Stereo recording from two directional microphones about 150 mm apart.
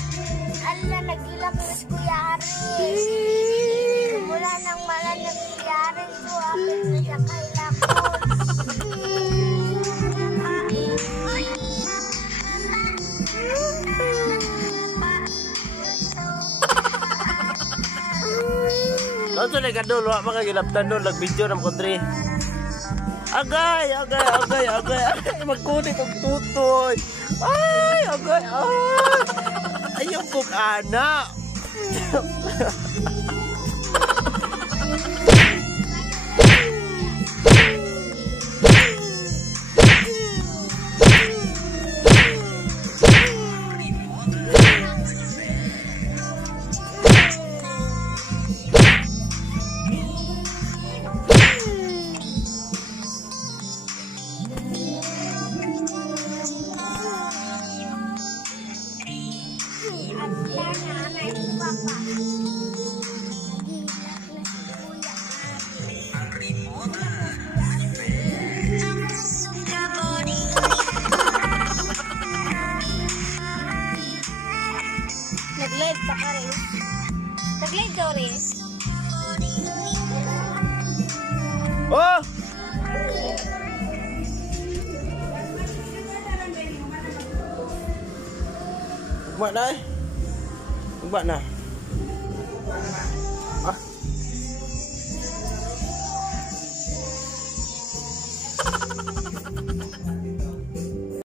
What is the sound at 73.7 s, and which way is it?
Music, 15° right (ahead or behind).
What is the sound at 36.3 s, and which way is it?
Whack, centre (ahead or behind).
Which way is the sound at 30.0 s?
5° right (ahead or behind).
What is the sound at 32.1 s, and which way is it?
Music, 5° left (ahead or behind).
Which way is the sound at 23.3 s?
Centre (ahead or behind).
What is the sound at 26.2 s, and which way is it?
Music, 15° right (ahead or behind).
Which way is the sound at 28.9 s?
Centre (ahead or behind).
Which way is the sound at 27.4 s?
Centre (ahead or behind).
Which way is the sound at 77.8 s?
35° right (ahead or behind).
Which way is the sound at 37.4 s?
Centre (ahead or behind).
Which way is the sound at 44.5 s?
Centre (ahead or behind).